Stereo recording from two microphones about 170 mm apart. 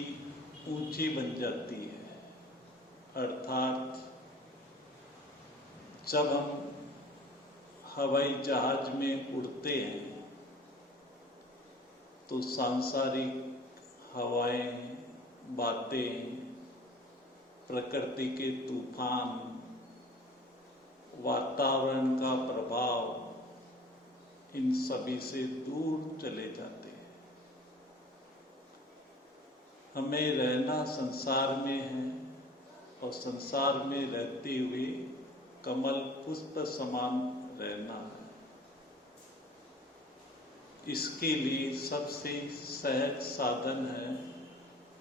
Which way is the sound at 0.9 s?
65° left (ahead or behind).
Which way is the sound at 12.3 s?
65° left (ahead or behind).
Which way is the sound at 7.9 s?
65° left (ahead or behind).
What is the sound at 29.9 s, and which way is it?
Mantra, 65° left (ahead or behind).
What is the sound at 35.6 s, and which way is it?
A man's voice, 65° left (ahead or behind).